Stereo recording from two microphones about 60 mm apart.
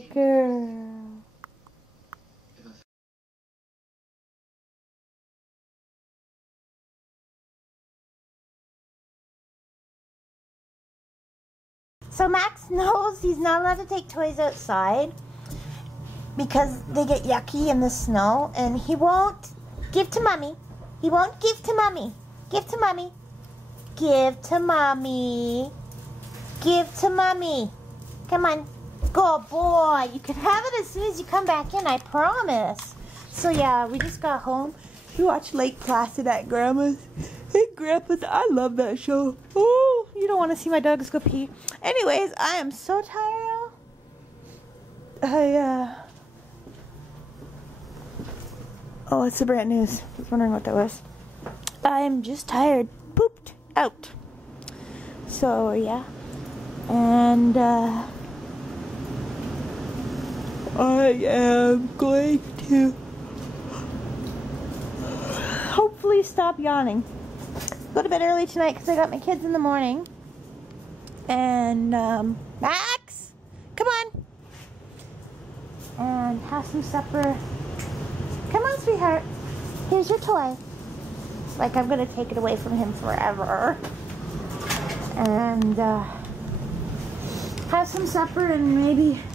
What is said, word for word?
girl. So Max knows he's not allowed to take toys outside because they get yucky in the snow, and he won't give to Mommy. He won't give to Mommy. Give to Mommy. Give to Mommy. Give to Mommy. Come on. Good boy. You can have it as soon as you come back in, I promise. So yeah, we just got home. We watched Lake Placid at Grandma's and Grandpa's. I love that show. Oh, you don't want to see my dogs go pee. Anyways, I am so tired. I, uh... Oh, it's the brand news. I was wondering what that was. I am just tired. Pooped out. So, yeah. And, uh... I am going to hopefully stop yawning. Go to bed early tonight because I got my kids in the morning. And, um, Max! Come on! And have some supper. Come on, sweetheart. Here's your toy. Like, I'm going to take it away from him forever. And, uh, have some supper and maybe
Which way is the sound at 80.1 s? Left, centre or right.
Right.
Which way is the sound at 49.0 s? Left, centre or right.
Left.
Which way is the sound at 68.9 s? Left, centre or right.
Right.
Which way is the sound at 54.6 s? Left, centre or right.
Centre.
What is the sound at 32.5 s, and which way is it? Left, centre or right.
A woman's voice, right.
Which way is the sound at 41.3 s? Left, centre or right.
Centre.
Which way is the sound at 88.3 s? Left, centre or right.
Right.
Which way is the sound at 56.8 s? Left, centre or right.
Centre.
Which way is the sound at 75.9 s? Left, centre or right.
Right.